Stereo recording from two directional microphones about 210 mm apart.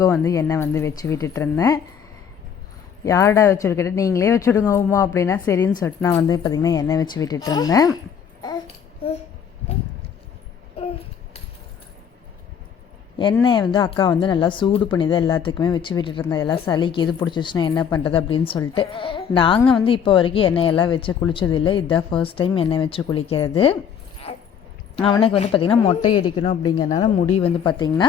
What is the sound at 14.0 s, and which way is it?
A woman's voice, 20° left (ahead or behind).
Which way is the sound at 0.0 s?
15° left (ahead or behind).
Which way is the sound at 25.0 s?
25° left (ahead or behind).